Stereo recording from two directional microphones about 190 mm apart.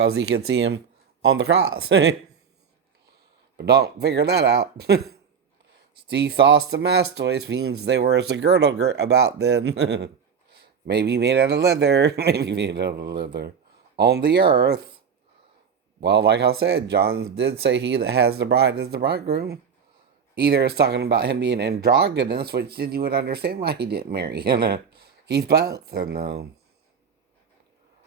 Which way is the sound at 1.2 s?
90° right.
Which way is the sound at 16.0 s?
60° right (ahead or behind).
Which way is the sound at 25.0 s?
60° right (ahead or behind).